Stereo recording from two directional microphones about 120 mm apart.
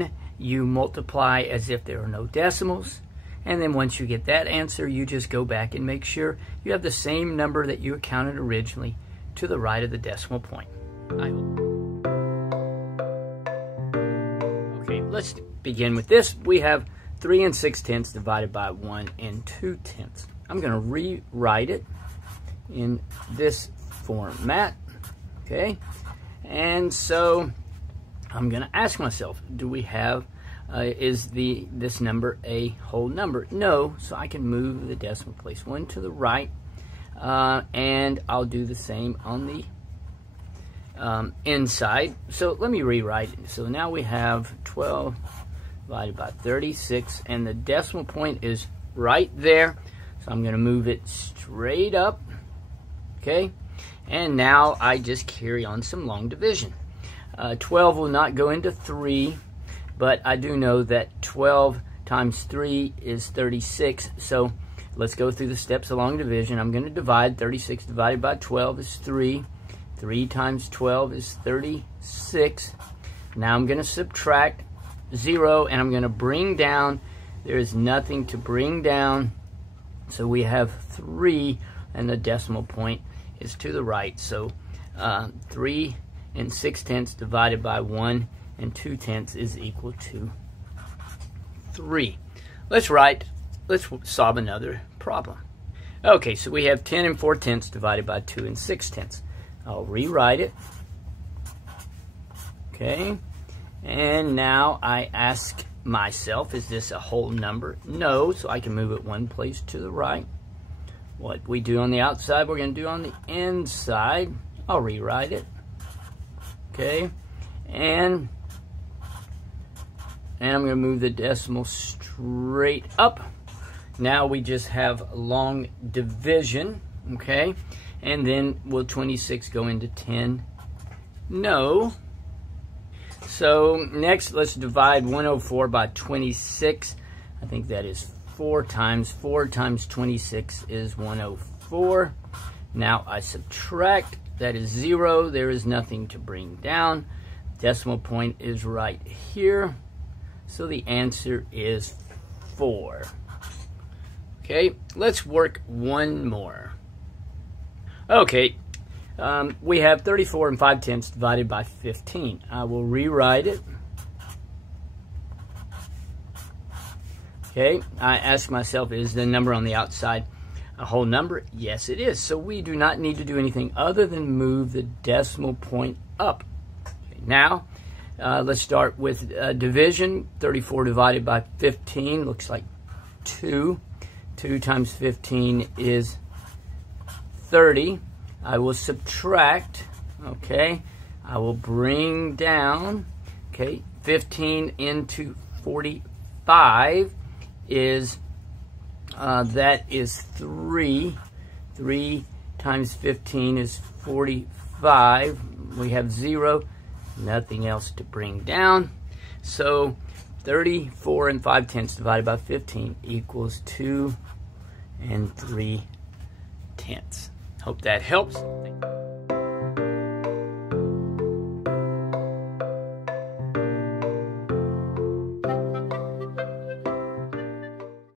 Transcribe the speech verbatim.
you multiply as if there are no decimals. And then once you get that answer, you just go back and make sure you have the same number that you counted originally to the right of the decimal point. I okay, let's begin with this. We have three and six tenths divided by one and two tenths. I'm going to rewrite it in this format, okay? And so I'm going to ask myself, do we have, uh, is the this number a whole number? No, so I can move the decimal place one to the right, uh, and I'll do the same on the um, inside. So let me rewrite it. So now we have twelve divided by thirty-six, and the decimal point is right there. So I'm going to move it straight up, okay? And now I just carry on some long division. Uh, twelve will not go into three, but I do know that twelve times three is thirty-six. So let's go through the steps of long division. I'm going to divide. thirty-six divided by twelve is three. three times twelve is thirty-six. Now I'm going to subtract zero, and I'm going to bring down. There is nothing to bring down. So we have three, and the decimal point is to the right. So uh, three and six tenths divided by one and two tenths is equal to three. Let's write, let's solve another problem. Okay, so we have ten and four tenths divided by two and six tenths. I'll rewrite it. Okay, and now I ask myself, is this a whole number? No, so I can move it one place to the right. What we do on the outside, we're going to do on the inside. I'll rewrite it. Okay, and and I'm going to move the decimal straight up. Now we just have long division. Okay, and then will twenty-six go into ten? No. So next, let's divide one hundred four by twenty-six. I think that is four times. four times twenty-six is one hundred four. Now I subtract. That is zero. There is nothing to bring down. Decimal point is right here. So the answer is four. Okay, let's work one more. Okay. Um, we have thirty-four and five tenths divided by fifteen. I will rewrite it. Okay, I ask myself, is the number on the outside a whole number? Yes, it is. So we do not need to do anything other than move the decimal point up. Okay, now, uh, let's start with uh, division. thirty-four divided by fifteen looks like two. two times fifteen is thirty. I will subtract, okay, I will bring down, okay, fifteen into forty-five is, uh, that is three, three times fifteen is forty-five, we have zero, nothing else to bring down, so thirty-four and five tenths divided by fifteen equals two and three tenths. Hope that helps.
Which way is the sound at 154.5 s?
Centre (ahead or behind).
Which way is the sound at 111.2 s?
20° right (ahead or behind).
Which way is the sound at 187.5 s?
15° right (ahead or behind).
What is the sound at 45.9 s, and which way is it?
Speech, 15° right (ahead or behind).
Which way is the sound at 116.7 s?
15° right (ahead or behind).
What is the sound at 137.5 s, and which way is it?
Speech, 20° right (ahead or behind).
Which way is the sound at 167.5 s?
25° right (ahead or behind).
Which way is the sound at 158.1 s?
5° right (ahead or behind).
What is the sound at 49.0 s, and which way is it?
Speech, 5° right (ahead or behind).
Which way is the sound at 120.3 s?
20° right (ahead or behind).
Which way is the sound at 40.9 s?
10° right (ahead or behind).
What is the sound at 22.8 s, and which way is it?
Speech, 20° right (ahead or behind).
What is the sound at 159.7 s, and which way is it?
Speech, 20° right (ahead or behind).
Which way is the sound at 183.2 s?
20° right (ahead or behind).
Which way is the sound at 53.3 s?
15° right (ahead or behind).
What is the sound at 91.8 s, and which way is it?
Speech, 5° right (ahead or behind).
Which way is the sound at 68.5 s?
15° right (ahead or behind).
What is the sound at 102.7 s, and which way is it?
Speech, 20° right (ahead or behind).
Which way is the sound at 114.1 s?
15° right (ahead or behind).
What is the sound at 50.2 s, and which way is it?
Speech, 15° right (ahead or behind).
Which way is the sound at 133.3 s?
15° right (ahead or behind).